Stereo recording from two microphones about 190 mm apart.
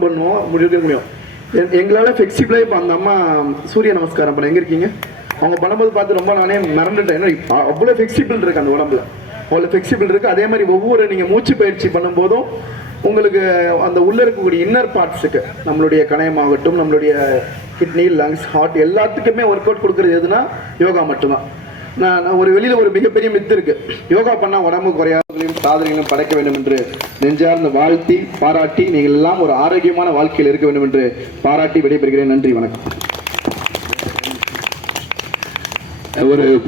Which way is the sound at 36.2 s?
65° right (ahead or behind).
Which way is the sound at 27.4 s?
65° right (ahead or behind).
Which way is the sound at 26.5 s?
35° left (ahead or behind).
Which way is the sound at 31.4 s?
60° right (ahead or behind).